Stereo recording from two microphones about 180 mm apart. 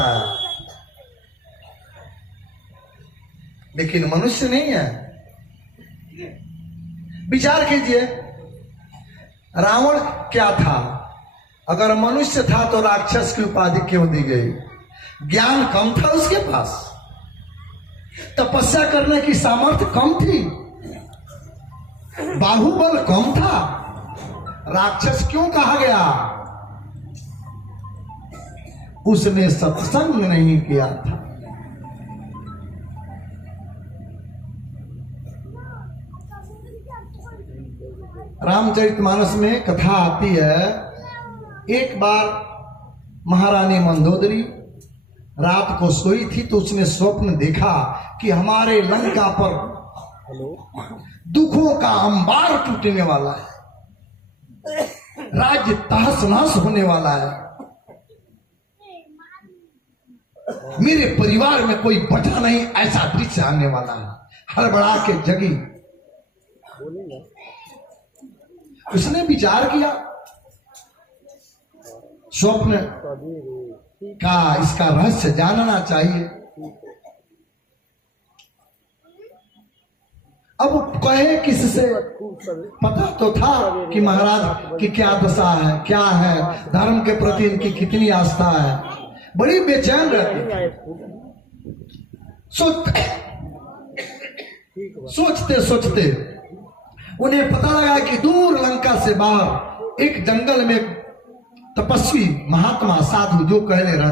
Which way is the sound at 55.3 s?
55° left (ahead or behind).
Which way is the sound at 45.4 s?
55° left (ahead or behind).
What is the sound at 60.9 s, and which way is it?
A man's voice, 55° left (ahead or behind).